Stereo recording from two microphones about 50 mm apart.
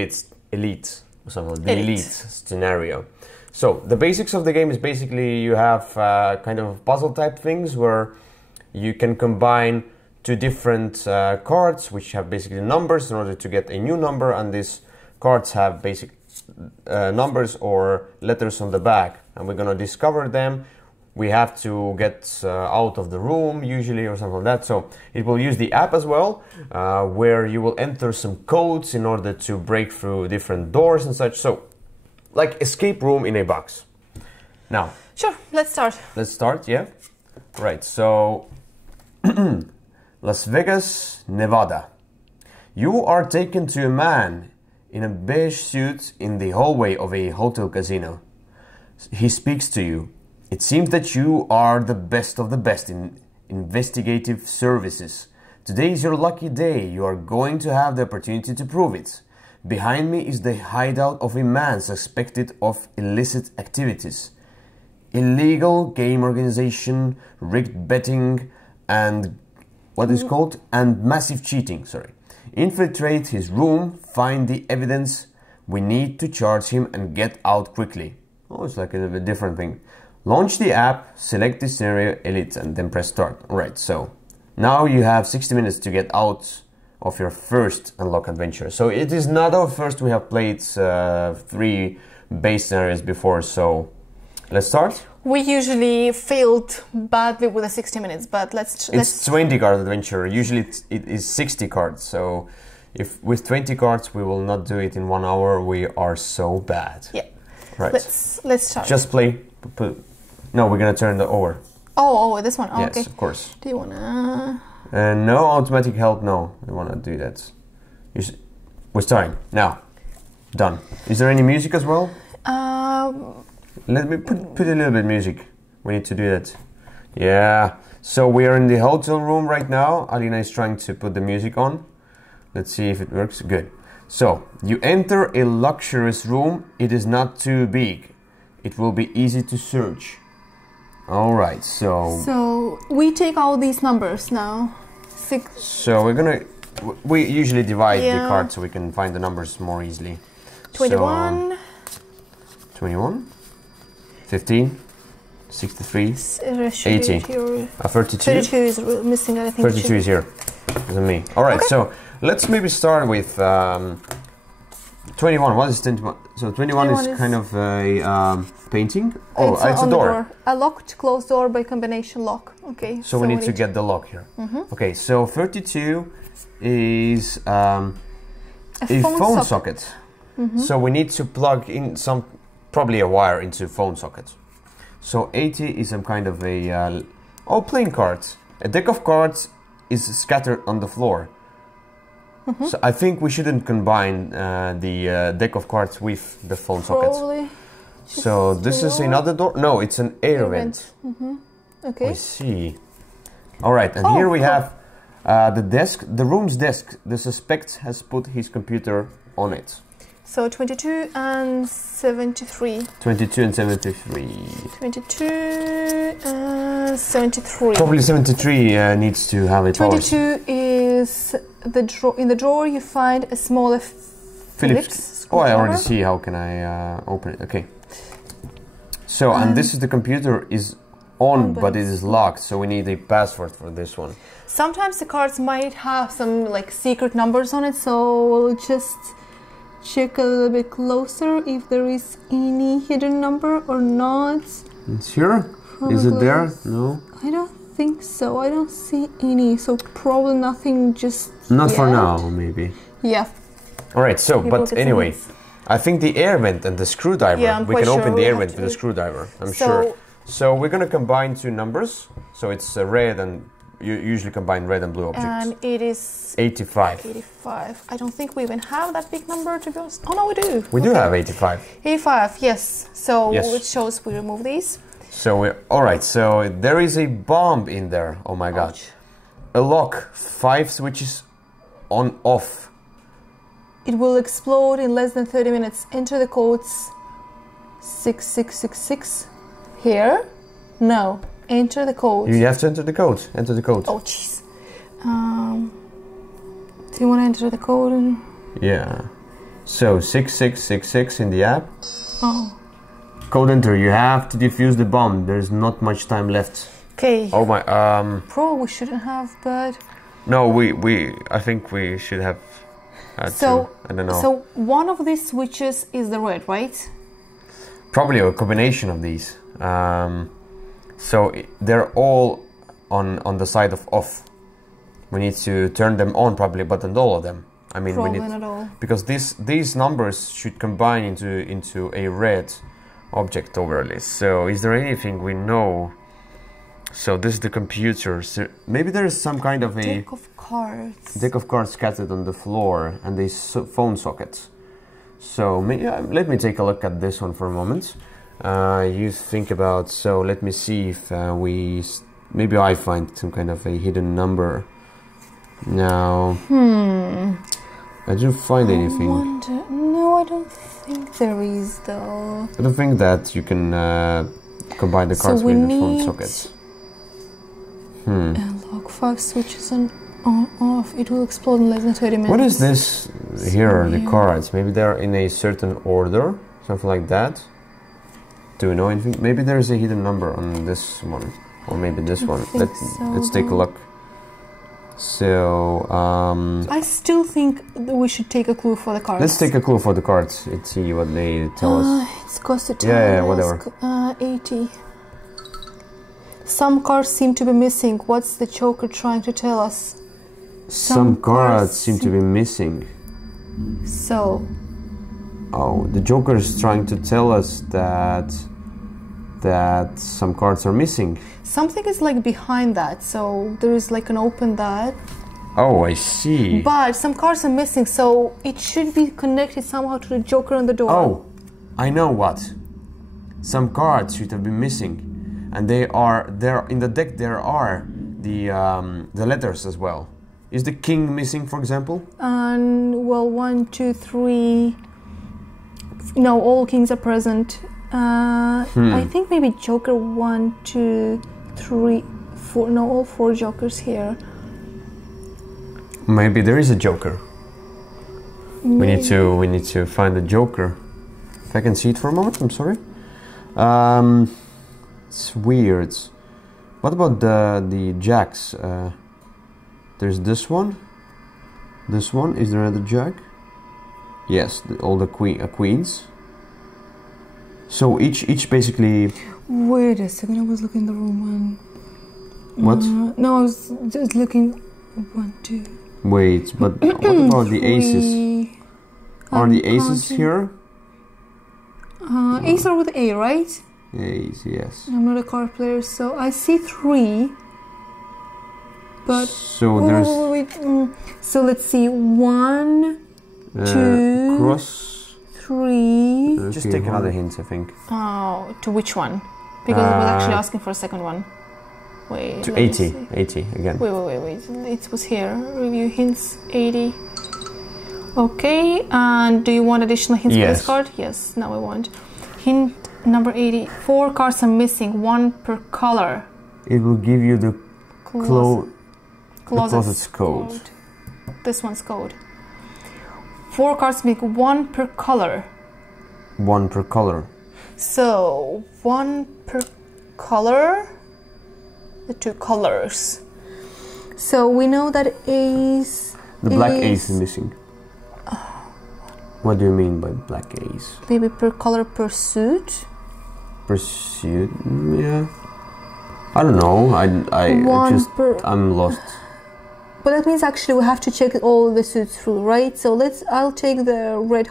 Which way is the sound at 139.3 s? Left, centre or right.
Centre.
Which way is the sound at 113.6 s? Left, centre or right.
Centre.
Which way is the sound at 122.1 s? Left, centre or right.
Centre.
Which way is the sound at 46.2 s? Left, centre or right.
Left.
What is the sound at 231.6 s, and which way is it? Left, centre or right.
Speech, left.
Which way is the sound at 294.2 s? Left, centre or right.
Right.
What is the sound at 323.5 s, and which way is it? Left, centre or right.
Speech, left.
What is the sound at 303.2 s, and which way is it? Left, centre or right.
Speech, centre.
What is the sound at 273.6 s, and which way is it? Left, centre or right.
A woman's voice, centre.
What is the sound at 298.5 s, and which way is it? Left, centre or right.
Speech, left.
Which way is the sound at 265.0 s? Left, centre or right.
Centre.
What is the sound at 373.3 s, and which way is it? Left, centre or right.
Speech, centre.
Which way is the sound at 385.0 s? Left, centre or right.
Left.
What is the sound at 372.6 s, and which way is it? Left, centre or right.
Speech, left.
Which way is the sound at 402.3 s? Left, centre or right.
Centre.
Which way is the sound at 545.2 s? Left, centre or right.
Right.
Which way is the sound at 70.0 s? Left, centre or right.
Left.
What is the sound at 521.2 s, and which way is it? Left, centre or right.
A woman's voice, centre.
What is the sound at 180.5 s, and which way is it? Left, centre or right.
Speech, left.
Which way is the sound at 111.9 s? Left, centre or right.
Centre.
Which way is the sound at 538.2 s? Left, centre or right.
Centre.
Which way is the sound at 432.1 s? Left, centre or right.
Centre.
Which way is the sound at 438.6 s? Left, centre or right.
Centre.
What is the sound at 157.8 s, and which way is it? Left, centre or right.
Speech, centre.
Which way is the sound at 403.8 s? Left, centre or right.
Centre.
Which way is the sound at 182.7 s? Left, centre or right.
Centre.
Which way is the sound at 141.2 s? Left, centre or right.
Left.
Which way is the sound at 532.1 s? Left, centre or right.
Centre.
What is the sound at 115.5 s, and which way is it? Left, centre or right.
Speech, left.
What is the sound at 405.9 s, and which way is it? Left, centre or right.
Speech, left.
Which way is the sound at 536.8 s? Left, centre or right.
Centre.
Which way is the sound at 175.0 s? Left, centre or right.
Left.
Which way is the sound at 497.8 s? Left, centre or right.
Centre.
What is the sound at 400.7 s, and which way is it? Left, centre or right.
Speech, centre.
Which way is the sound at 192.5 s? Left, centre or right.
Left.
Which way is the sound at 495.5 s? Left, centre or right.
Right.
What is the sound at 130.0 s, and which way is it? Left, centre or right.
Speech, left.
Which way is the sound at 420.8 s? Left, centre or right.
Centre.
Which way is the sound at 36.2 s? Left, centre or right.
Left.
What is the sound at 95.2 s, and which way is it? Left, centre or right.
A woman's voice, centre.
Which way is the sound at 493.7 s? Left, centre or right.
Centre.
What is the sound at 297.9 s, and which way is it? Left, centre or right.
Speech, right.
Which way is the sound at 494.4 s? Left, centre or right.
Centre.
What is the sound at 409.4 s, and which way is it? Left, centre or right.
Speech, left.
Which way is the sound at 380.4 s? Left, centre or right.
Left.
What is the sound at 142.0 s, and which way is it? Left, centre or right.
Speech, centre.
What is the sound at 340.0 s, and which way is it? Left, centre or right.
Speech, centre.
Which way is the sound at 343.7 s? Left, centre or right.
Left.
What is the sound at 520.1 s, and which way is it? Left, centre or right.
Speech, centre.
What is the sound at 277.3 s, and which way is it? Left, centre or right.
Speech, left.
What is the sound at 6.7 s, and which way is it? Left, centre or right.
Speech, left.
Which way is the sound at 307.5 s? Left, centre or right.
Left.